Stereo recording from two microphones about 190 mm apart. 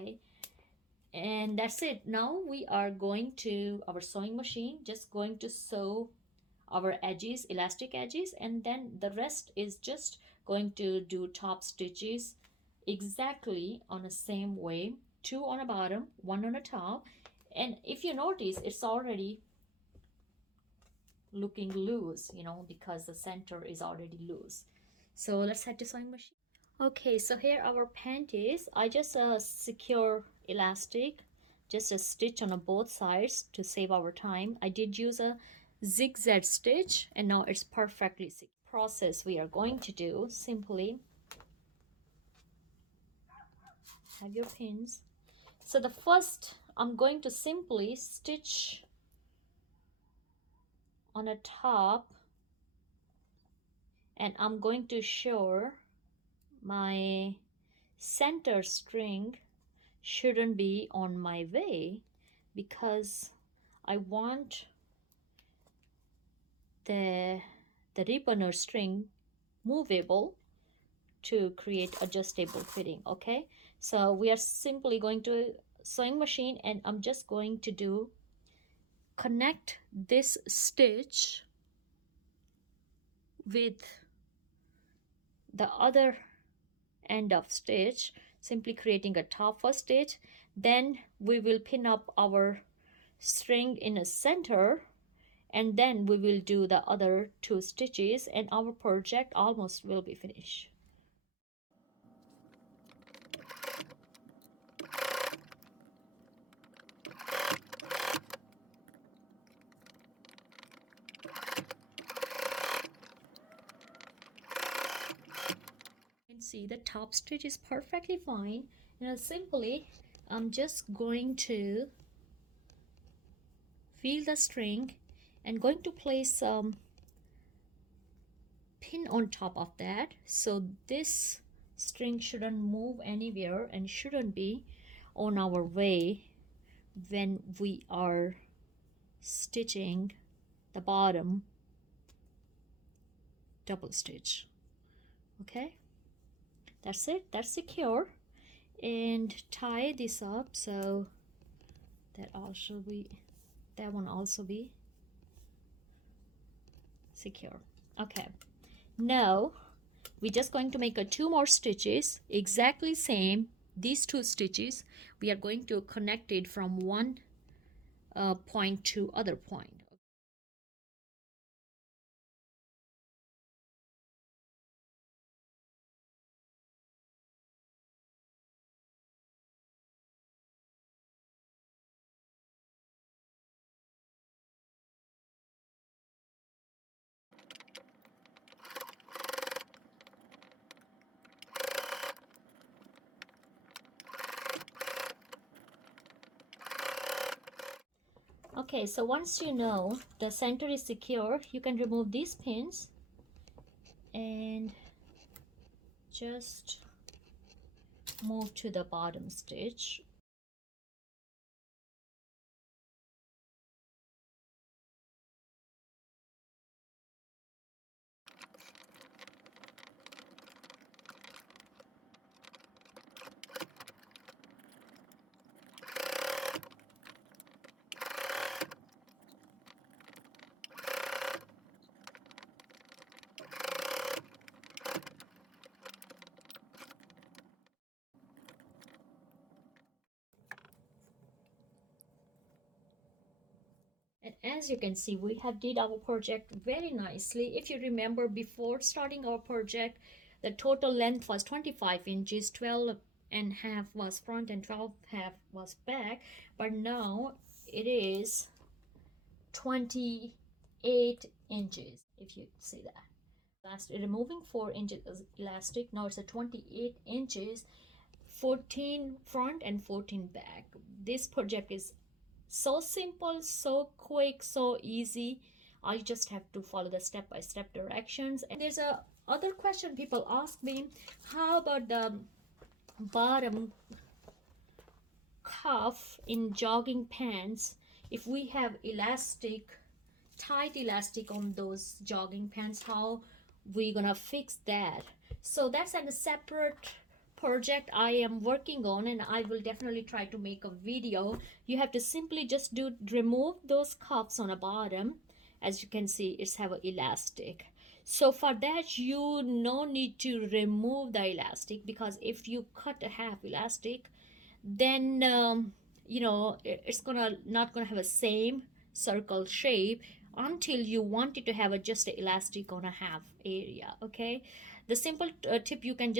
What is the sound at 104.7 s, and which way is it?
Sewing machine, centre (ahead or behind).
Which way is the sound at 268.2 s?
40° right (ahead or behind).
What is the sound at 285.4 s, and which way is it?
Speech, 35° right (ahead or behind).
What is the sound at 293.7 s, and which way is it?
Speech, 40° right (ahead or behind).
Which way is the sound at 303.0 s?
35° right (ahead or behind).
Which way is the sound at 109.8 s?
5° right (ahead or behind).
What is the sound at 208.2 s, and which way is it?
Speech, 35° right (ahead or behind).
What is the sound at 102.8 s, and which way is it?
Vehicle, centre (ahead or behind).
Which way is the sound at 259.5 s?
20° right (ahead or behind).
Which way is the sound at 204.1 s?
40° right (ahead or behind).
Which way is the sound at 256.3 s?
45° right (ahead or behind).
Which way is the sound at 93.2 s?
35° right (ahead or behind).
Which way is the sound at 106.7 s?
5° right (ahead or behind).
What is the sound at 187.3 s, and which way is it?
Computer keyboard, 5° right (ahead or behind).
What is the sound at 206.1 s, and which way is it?
Speech, 40° right (ahead or behind).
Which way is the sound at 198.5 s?
30° right (ahead or behind).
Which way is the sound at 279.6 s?
50° right (ahead or behind).